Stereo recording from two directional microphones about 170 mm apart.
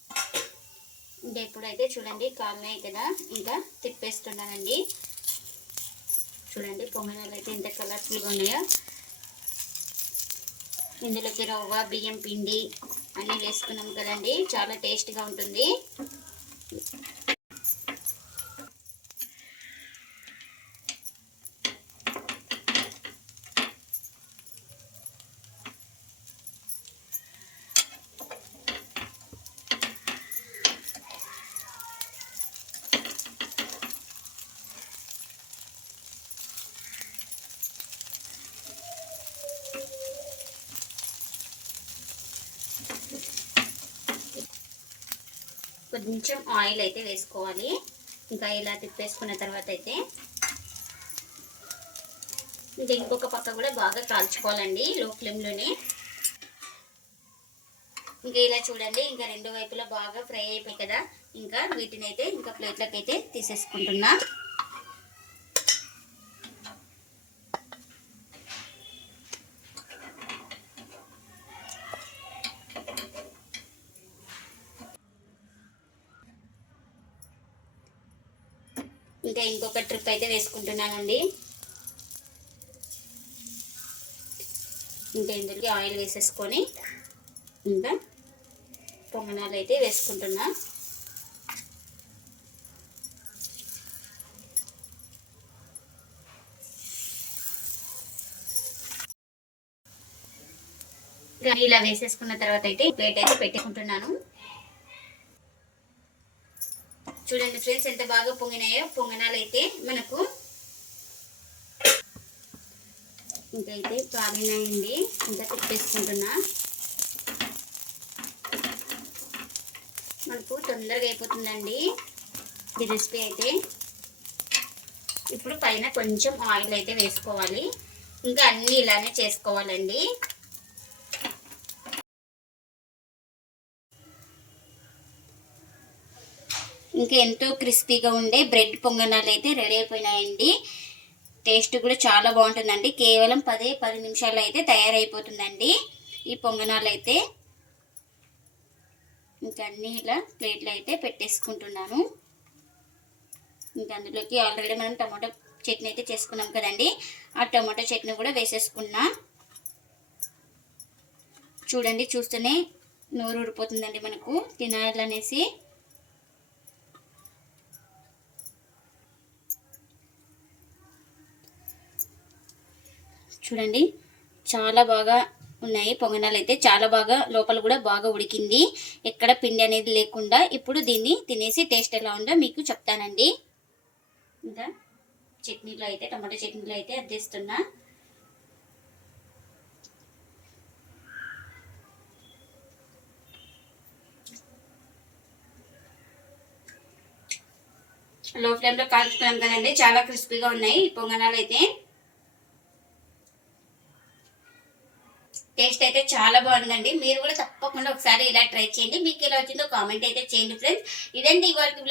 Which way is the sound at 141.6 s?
45° left (ahead or behind).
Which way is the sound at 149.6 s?
50° left (ahead or behind).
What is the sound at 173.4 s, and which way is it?
A woman's voice, 30° left (ahead or behind).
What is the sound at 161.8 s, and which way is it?
A woman's voice, 50° left (ahead or behind).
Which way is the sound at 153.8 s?
50° left (ahead or behind).